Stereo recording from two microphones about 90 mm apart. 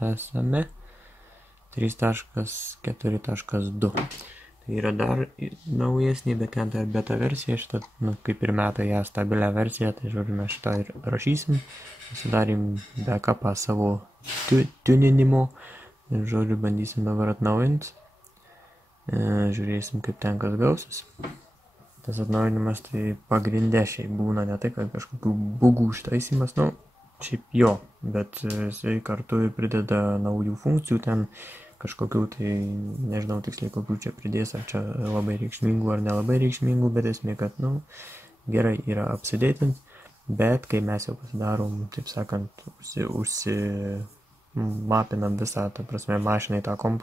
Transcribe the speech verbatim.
esame trys taškas keturi taškas du. Tai yra dar naujesnė, bet ten tai beta versija, šitą, nu, kaip ir meta ją stabilią versiją, tai žodžiu, mes šitą ir rašysim. Sudarim backupą savo tuninimo, ir žodžiu, bandysim dabar atnaujinti. Žiūrėsim, kaip ten kas gausis. Tas atnaujinimas tai pagrindė šiaip būna, ne tai, kad kažkokių bugų ištaisymas, nu, šiaip jo, bet jisai kartu prideda naujų funkcijų, ten kažkokių, tai nežinau tiksliai kokių čia pridės, ar čia labai reikšmingų ar nelabai reikšmingų, bet esmė, kad, nu, gerai yra apsidėtint, bet kai mes jau pasidarom, taip sakant, užsi, užsi mapinam visą, ta prasme, mašinai tą kompą,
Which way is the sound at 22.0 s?
25° right (ahead or behind).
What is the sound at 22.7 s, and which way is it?
Speech, 25° right (ahead or behind).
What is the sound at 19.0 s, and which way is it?
Speech, 30° right (ahead or behind).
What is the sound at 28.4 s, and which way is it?
Speech, 15° right (ahead or behind).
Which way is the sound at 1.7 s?
25° right (ahead or behind).